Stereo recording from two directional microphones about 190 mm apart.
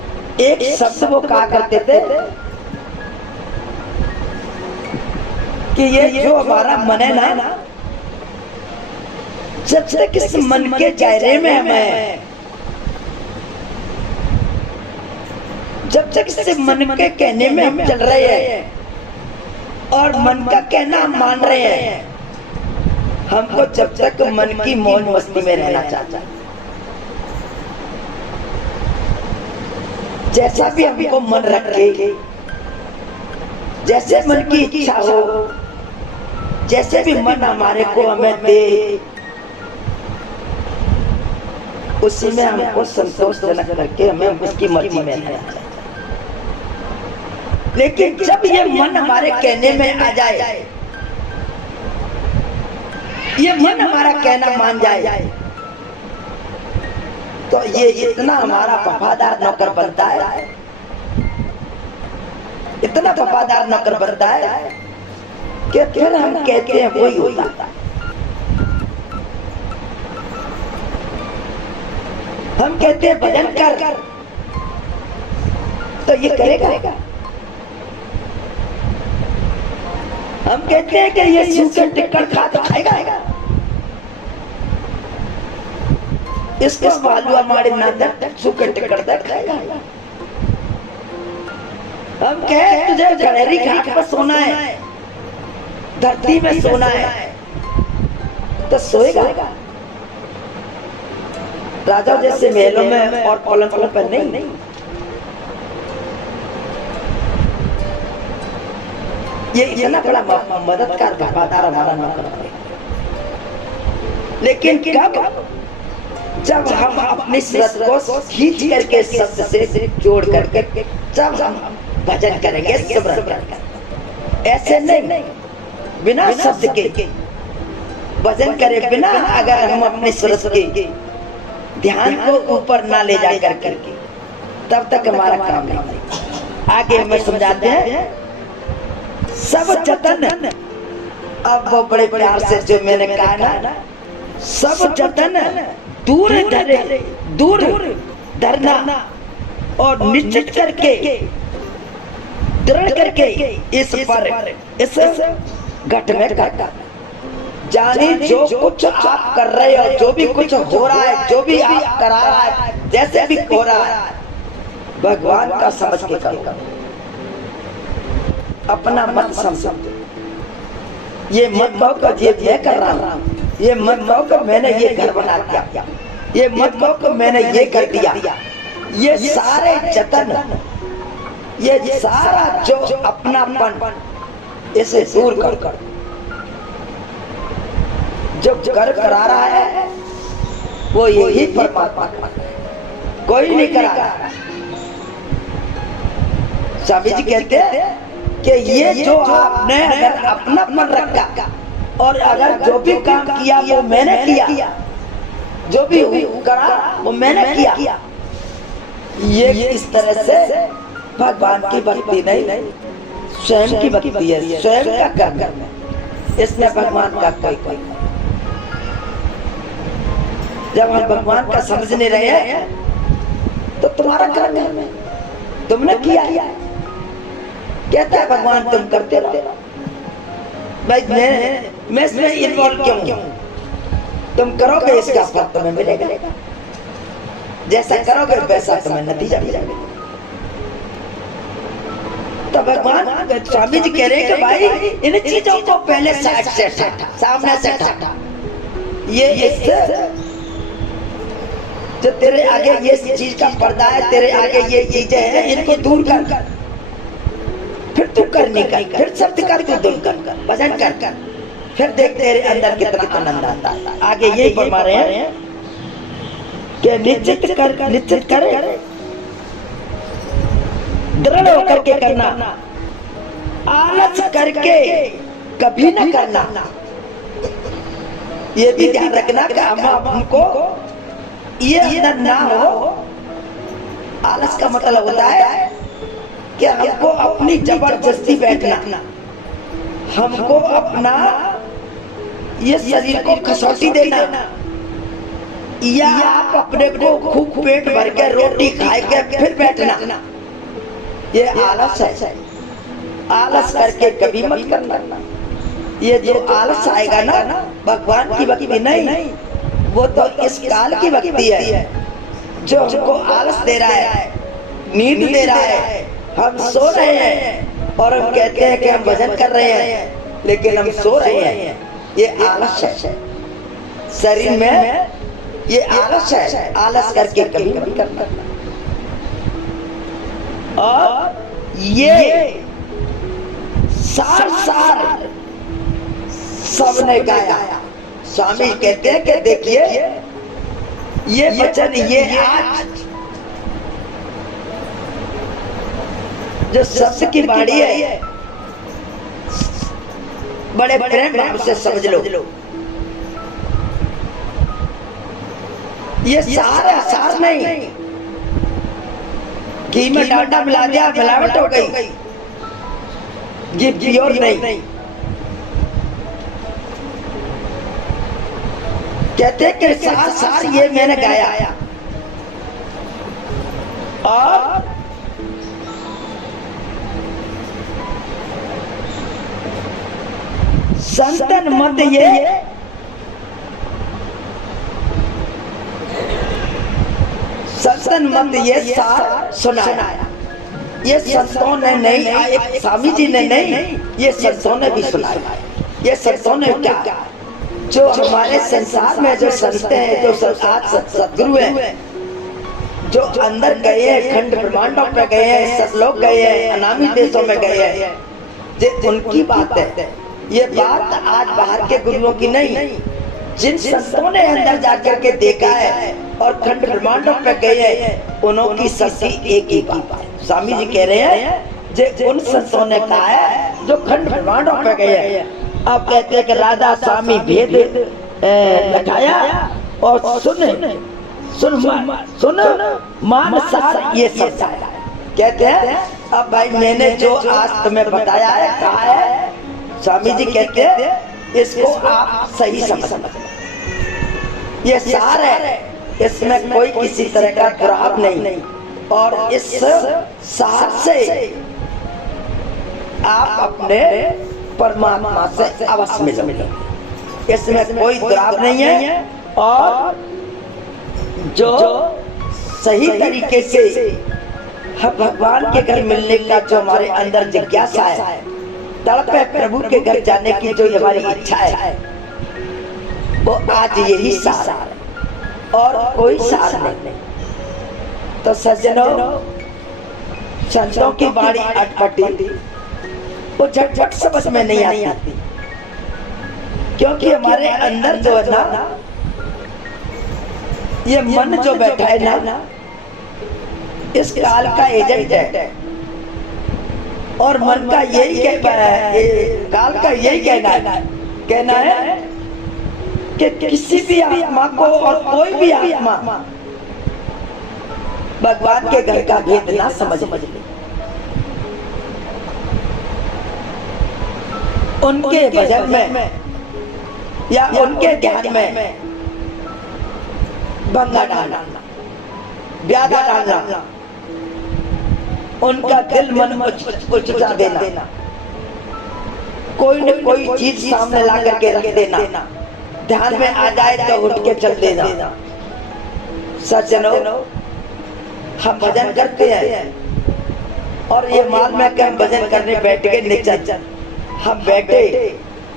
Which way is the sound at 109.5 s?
45° left (ahead or behind).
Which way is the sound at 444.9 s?
40° left (ahead or behind).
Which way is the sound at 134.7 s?
40° left (ahead or behind).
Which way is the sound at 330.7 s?
40° left (ahead or behind).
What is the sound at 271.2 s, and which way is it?
Speech, 35° left (ahead or behind).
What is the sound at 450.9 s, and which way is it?
A woman's voice, 40° left (ahead or behind).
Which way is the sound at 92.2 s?
45° left (ahead or behind).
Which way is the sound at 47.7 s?
35° left (ahead or behind).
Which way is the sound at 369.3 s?
45° left (ahead or behind).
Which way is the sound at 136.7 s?
35° left (ahead or behind).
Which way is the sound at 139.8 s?
45° left (ahead or behind).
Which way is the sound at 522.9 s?
35° left (ahead or behind).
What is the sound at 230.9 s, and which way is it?
A man's voice, 45° left (ahead or behind).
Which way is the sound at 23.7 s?
40° left (ahead or behind).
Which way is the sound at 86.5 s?
40° left (ahead or behind).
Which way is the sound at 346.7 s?
40° left (ahead or behind).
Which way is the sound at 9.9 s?
40° left (ahead or behind).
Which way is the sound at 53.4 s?
45° left (ahead or behind).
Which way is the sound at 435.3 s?
40° left (ahead or behind).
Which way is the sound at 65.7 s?
40° left (ahead or behind).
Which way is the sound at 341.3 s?
45° left (ahead or behind).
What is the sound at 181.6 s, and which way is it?
A man's voice, 45° left (ahead or behind).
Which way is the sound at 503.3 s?
40° left (ahead or behind).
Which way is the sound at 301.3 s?
40° left (ahead or behind).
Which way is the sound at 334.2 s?
35° left (ahead or behind).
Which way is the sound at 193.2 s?
45° left (ahead or behind).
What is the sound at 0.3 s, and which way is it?
A man's voice, 35° left (ahead or behind).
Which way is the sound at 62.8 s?
35° left (ahead or behind).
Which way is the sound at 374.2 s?
40° left (ahead or behind).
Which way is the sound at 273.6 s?
40° left (ahead or behind).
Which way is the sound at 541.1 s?
40° left (ahead or behind).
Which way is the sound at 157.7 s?
40° left (ahead or behind).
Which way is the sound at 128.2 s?
40° left (ahead or behind).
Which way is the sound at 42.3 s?
35° left (ahead or behind).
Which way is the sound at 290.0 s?
45° left (ahead or behind).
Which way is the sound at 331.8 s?
40° left (ahead or behind).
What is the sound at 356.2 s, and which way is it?
A woman's voice, 45° left (ahead or behind).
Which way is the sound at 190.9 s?
40° left (ahead or behind).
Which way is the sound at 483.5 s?
35° left (ahead or behind).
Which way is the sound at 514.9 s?
30° left (ahead or behind).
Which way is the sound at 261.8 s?
45° left (ahead or behind).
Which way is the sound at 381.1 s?
35° left (ahead or behind).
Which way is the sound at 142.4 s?
40° left (ahead or behind).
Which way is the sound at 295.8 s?
45° left (ahead or behind).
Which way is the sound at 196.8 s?
40° left (ahead or behind).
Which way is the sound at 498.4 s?
35° left (ahead or behind).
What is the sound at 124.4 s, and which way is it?
A woman's voice, 45° left (ahead or behind).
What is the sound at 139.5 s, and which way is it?
A man's voice, 35° left (ahead or behind).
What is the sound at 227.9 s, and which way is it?
A man's voice, 45° left (ahead or behind).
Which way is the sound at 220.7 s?
40° left (ahead or behind).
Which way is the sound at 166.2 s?
30° left (ahead or behind).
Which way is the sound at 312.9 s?
40° left (ahead or behind).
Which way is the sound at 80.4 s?
45° left (ahead or behind).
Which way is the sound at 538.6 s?
40° left (ahead or behind).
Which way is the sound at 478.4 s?
35° left (ahead or behind).